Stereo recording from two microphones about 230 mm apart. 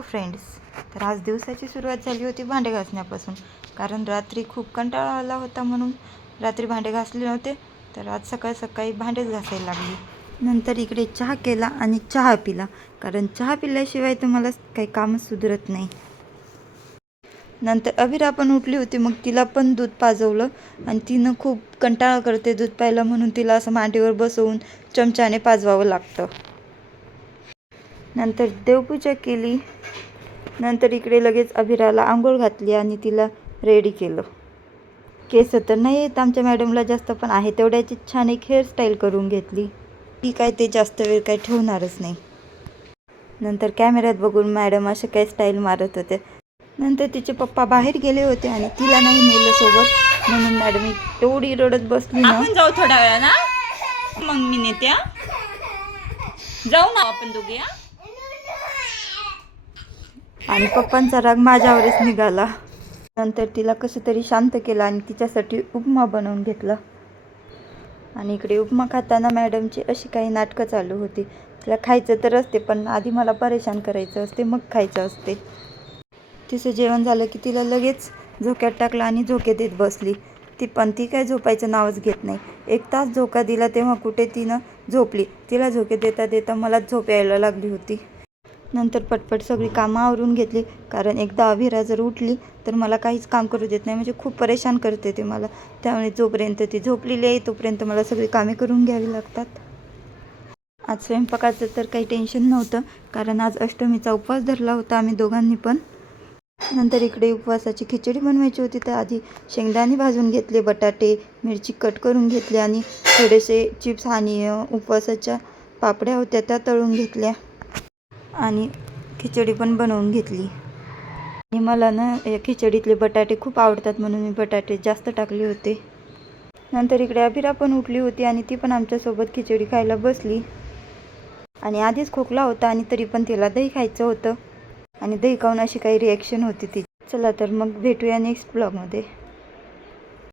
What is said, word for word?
Friends, तर आज दिवसाची सुरुवात झाली होती भांडे घासण्यापासून, कारण रात्री खूप कंटाळा आला होता म्हणून रात्री भांडे घासले नव्हते. तर आज सकाळ सकाळी भांडेच घासायला लागली. नंतर इकडे चहा केला आणि चहा पिला, कारण चहा पिल्याशिवाय तुम्हाला काही कामच सुधरत नाही. नंतर अभिरा पण उठली होती, मग तिला पण दूध पाजवलं आणि तिनं खूप कंटाळा करते दूध प्यायला म्हणून तिला असं मांडीवर बसवून चमच्याने पाजवावं लागतं. नंतर देवपूजा केली. नंतर इकडे लगेच अभिराला आंघोळ घातली आणि तिला रेडी केलं. केस तर नाही आहेत आमच्या मॅडमला जास्त, पण आहे तेवढ्याची छान एक हेअरस्टाईल करून घेतली. ती काय ते जास्त वेळ काय ठेवणारच नाही. नंतर कॅमेऱ्यात बघून मॅडम अशा काय स्टाईल मारत होते. नंतर तिचे पप्पा बाहेर गेले होते आणि तिला नाही नेलं सोबत, म्हणून मॅडम एवढी रडत बसली ना. आपण जाऊ थोड्या वेळा ना, मग मी नेत्या जाऊ ना आपण दोघे. आणि पप्पांचा राग माझ्यावरच निघाला. नंतर तिला कसं तरी शांत केलं आणि तिच्यासाठी उपमा बनवून घेतला. आणि इकडे उपमा खाताना मॅडमची अशी काही नाटकं चालू होती. तिला खायचं तर असते, पण आधी मला परेशान करायचं असते, मग खायचं असते. तिचं जेवण झालं की तिला लगेच झोक्यात टाकलं आणि झोके देत बसली. ती पण ती काय झोपायचं नावच घेत नाही. एक तास झोका दिला तेव्हा कुठे तिनं झोपली. तिला झोके देता देता मला झोप यायला लागली होती. नंतर पटपट सगळी कामं आवरून घेतली, कारण एकदा अभिरा जर उठली तर मला काहीच काम करू देत नाही, म्हणजे खूप परेशान करते ते मला. त्यामुळे जोपर्यंत ती झोपलेली आहे तोपर्यंत मला सगळी कामे करून घ्यावी लागतात. आज स्वयंपाकाचं तर काही टेन्शन नव्हतं, कारण आज अष्टमीचा उपवास धरला होता आम्ही दोघांनी पण. नंतर इकडे उपवासाची खिचडी बनवायची होती, तर आधी शेंगदाणे भाजून घेतले, बटाटे मिरची कट करून घेतली आणि थोडेसे चिप्स आणि उपवासाच्या पापड्या होत्या त्या तळून घेतल्या आणि खिचडी पण बनवून घेतली. आणि मला ना या खिचडीतले बटाटे खूप आवडतात म्हणून मी बटाटे जास्त टाकले होते. नंतर इकडे अभिरा पण उठली होती आणि ती पण आमच्यासोबत खिचडी खायला बसली. आणि आधीच खोकला होता आणि तरी पण तिला दही खायचं होतं आणि दही खाऊन अशी काही रिॲक्शन होती ती. चला तर मग भेटूया नेक्स्ट ब्लॉगमध्ये.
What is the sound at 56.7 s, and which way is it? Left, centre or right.
A woman's voice, left.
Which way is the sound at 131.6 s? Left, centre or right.
Centre.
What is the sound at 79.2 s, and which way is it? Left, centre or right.
Speech, centre.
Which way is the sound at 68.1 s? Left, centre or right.
Centre.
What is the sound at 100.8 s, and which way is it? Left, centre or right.
Speech, centre.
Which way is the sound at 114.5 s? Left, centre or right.
Centre.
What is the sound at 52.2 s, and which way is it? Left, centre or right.
A woman's voice, left.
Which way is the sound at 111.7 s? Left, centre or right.
Centre.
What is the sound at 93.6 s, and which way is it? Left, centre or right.
Speech, centre.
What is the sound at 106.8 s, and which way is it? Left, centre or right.
Speech, centre.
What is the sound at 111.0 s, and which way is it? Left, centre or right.
Speech, centre.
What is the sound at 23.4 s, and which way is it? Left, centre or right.
Speech, centre.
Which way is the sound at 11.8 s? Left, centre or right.
Centre.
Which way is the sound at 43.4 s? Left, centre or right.
Centre.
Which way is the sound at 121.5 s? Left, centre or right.
Centre.